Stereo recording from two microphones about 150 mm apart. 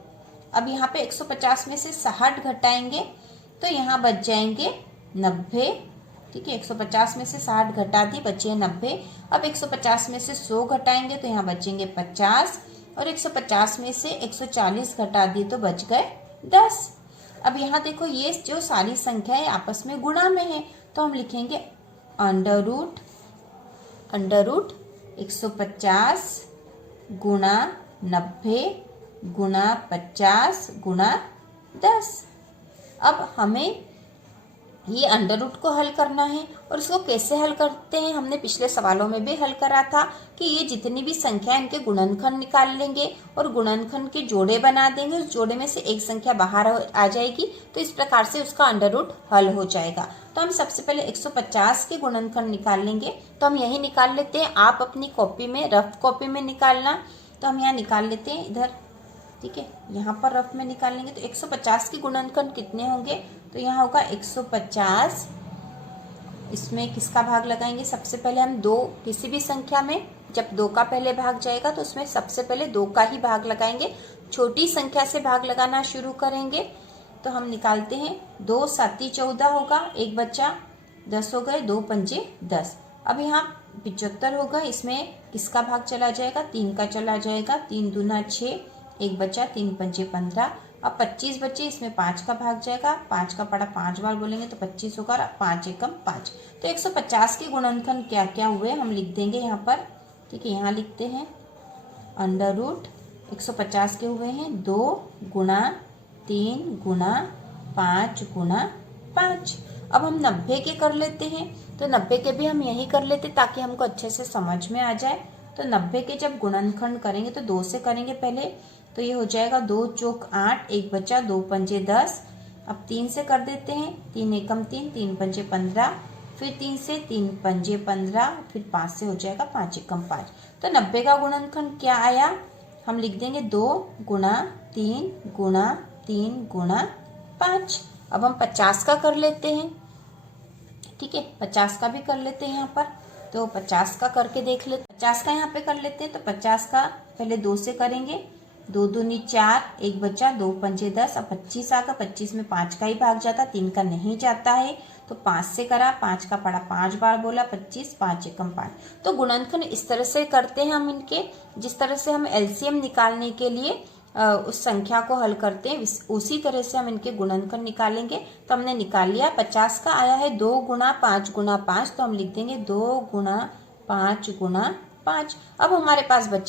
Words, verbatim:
अब यहाँ पे एक सौ पचास में से साठ घटाएंगे तो यहाँ बच जाएंगे नब्बे। ठीक है, एक सौ पचास में से साठ घटा दी, बचे नब्बे। अब एक सौ पचास में से सौ घटाएंगे तो यहाँ बचेंगे पचास, और एक सौ पचास में से एक सौ चालीस घटा दी तो बच गए दस। अब यहाँ देखो ये जो सारी संख्या है आपस में गुणा में है, तो हम लिखेंगे अंडर रूट अंडर रूट एक सौ पचास गुणा नब्बे गुणा पचास गुणा दस। अब हमें ये अंडर रूट को हल करना है, और इसको कैसे हल करते हैं हमने पिछले सवालों में भी हल करा था कि ये जितनी भी संख्या इनके गुणनखंड निकाल लेंगे और गुणनखंड के जोड़े बना देंगे, उस जोड़े में से एक संख्या बाहर आ जाएगी, तो इस प्रकार से उसका अंडर रूट हल हो जाएगा। तो हम सबसे पहले एक सौ पचास के गुणनखंड निकाल लेंगे, तो हम यही निकाल लेते हैं। आप अपनी कॉपी में रफ कॉपी में निकालना, तो हम यहाँ निकाल लेते हैं इधर। ठीक है, यहाँ पर रफ में निकालेंगे तो एक सौ पचास के गुणनखंड कितने होंगे, तो यहाँ होगा एक सौ पचास। इसमें किसका भाग लगाएंगे, सबसे पहले हम दो, किसी भी संख्या में जब दो का पहले भाग जाएगा तो उसमें सबसे पहले दो का ही भाग लगाएंगे। छोटी संख्या से भाग लगाना शुरू करेंगे, तो हम निकालते हैं दो साती चौदह होगा, एक बच्चा दस हो गए, दो पंजे दस। अब यहाँ पिचहत्तर होगा, इसमें किसका भाग चला जाएगा, तीन का चला जाएगा, तीन दूना छः, एक बच्चा, तीन पंजे पंद्रह। अब पच्चीस बच्चे, इसमें पाँच का भाग जाएगा, पाँच का पड़ा पाँच बार बोलेंगे तो पच्चीस होगा, पाँच एकम पाँच। तो एक सौ पचास के गुणनखंड क्या क्या हुए हम लिख देंगे यहाँ पर। ठीक है, यहाँ लिखते हैं अंडर रूट एक सौ पचास के हुए हैं दो गुणा तीन गुणा पाँच गुणा पाँच। अब हम नब्बे के कर लेते हैं, तो नब्बे के भी हम यही कर लेते ताकि हमको अच्छे से समझ में आ जाए। तो नब्बे के जब गुणनखंड करेंगे तो दो से करेंगे पहले, तो ये हो जाएगा दो चौक आठ, एक बचा, दो पंजे दस। अब तीन से कर देते हैं, तीन एकम तीन, तीन पंजे पंद्रह, फिर तीन से तीन पंजे पंद्रह, फिर पाँच से हो जाएगा पाँच एकम पाँच। तो नब्बे का गुणनखंड क्या आया, हम लिख देंगे दो गुणा तीन गुणा तीन गुणा पाँच। अब हम पचास का कर लेते हैं। ठीक है, पचास का भी कर लेते हैं यहाँ पर, तो पचास का करके देख लेते, पचास का यहाँ पे कर लेते हैं। तो पचास का पहले दो से करेंगे, दो दूनी चार, एक बचा, दो पंजे दस। अब पच्चीस आगा, पच्चीस में पाँच का ही भाग जाता, तीन का नहीं जाता है, तो पाँच से करा, पाँच का पड़ा पाँच बार बोला, पच्चीस, पाँच एकम पाँच। तो गुणनखंड इस तरह से करते हैं हम इनके, जिस तरह से हम एलसीएम निकालने के लिए आ, उस संख्या को हल करते हैं, उसी तरह से हम इनके गुणनखंड निकालेंगे। तो हमने निकाल लिया, पचास का आया है दो गुणा पाँच गुणा पाँच, तो हम लिख देंगे दो गुणा पाँच गुणा पाँच। अब हमारे पास बचा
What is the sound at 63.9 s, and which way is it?
A woman's voice, 45° left (ahead or behind).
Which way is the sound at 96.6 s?
35° left (ahead or behind).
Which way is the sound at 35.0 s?
35° left (ahead or behind).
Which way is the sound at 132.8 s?
40° left (ahead or behind).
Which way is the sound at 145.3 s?
50° left (ahead or behind).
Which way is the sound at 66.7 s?
40° left (ahead or behind).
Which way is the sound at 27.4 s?
50° left (ahead or behind).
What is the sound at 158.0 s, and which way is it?
A woman's voice, 30° left (ahead or behind).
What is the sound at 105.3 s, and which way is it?
A woman's voice, 30° left (ahead or behind).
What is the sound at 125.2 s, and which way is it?
A woman's voice, 50° left (ahead or behind).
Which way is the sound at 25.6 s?
45° left (ahead or behind).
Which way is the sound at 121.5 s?
50° left (ahead or behind).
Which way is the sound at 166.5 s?
35° left (ahead or behind).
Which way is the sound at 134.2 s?
40° left (ahead or behind).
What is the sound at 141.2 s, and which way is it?
A woman's voice, 35° left (ahead or behind).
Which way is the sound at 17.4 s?
35° left (ahead or behind).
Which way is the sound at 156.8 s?
45° left (ahead or behind).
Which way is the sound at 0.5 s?
35° left (ahead or behind).